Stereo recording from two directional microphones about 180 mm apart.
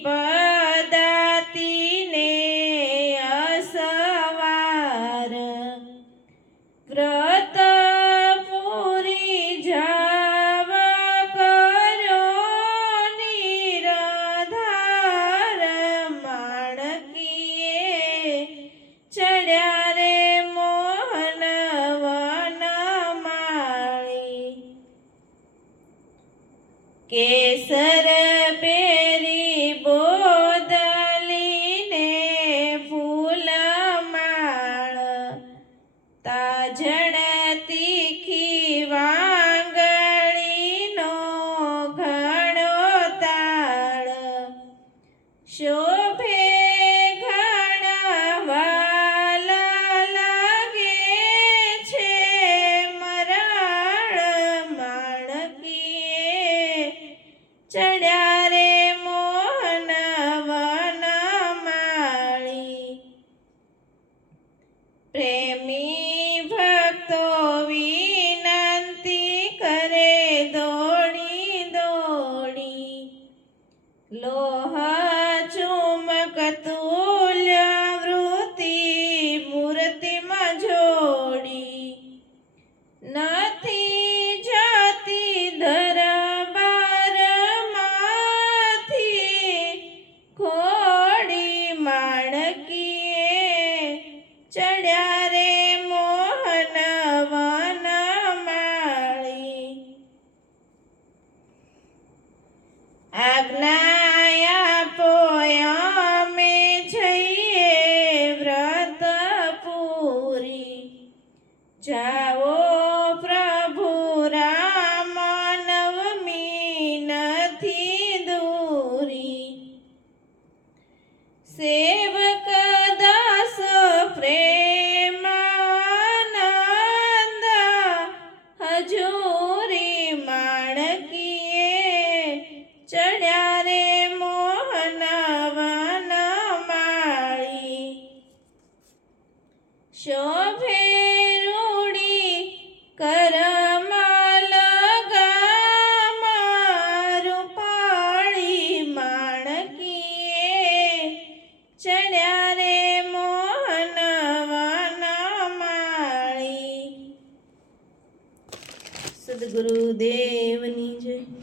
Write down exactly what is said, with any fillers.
पदातीने असवार व्रत पूरी जावा करो निराधार माणकीए चढ़्या रे मोहन वन माळी केसर તીખી વાંગળીનો ઘણો તાળ શોભે ઘણા વાલા લાગે છે મરાળ માણકીએ ચડ્યા રે મોહન વન માળી પ્રેમી तो विनंती करे दौड़ी दौड़ी लोहा चुमक तुल्य वृत्ति मूर्ति में जोड़ी नथी जाती दरबार माथी खोड़ी माणकीए चढ़्या रे આજ્ઞા આપો અમે જઈએ વ્રત પૂરી જાઓ પ્રભુ રામ નવમી નથી દૂરી સેવક દાસ પ્રેમાનંદ હજૂરી માણકીએ ચડ્યા રે મોહન વન માળી શોભે રૂડી કરમાં લગામાં રૂપાળી માણકીએ ચડ્યા રે મોહન વન માળી સદગુરુદેવની જય।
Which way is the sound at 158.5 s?
35° right (ahead or behind).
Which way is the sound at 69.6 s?
15° left (ahead or behind).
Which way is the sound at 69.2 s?
15° left (ahead or behind).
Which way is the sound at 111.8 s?
15° left (ahead or behind).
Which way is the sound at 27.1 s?
10° left (ahead or behind).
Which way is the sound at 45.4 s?
15° left (ahead or behind).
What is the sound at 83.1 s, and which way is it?
Female singing, 15° left (ahead or behind).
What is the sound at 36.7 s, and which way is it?
Female singing, 10° left (ahead or behind).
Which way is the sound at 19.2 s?
10° left (ahead or behind).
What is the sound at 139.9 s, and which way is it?
Female singing, 15° left (ahead or behind).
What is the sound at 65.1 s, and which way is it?
Female singing, 15° left (ahead or behind).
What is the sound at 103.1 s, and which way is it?
Female singing, 10° left (ahead or behind).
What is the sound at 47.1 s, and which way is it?
Female singing, 15° left (ahead or behind).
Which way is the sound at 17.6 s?
10° left (ahead or behind).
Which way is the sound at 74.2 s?
15° left (ahead or behind).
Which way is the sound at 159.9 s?
15° left (ahead or behind).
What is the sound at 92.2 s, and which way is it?
Female singing, 15° left (ahead or behind).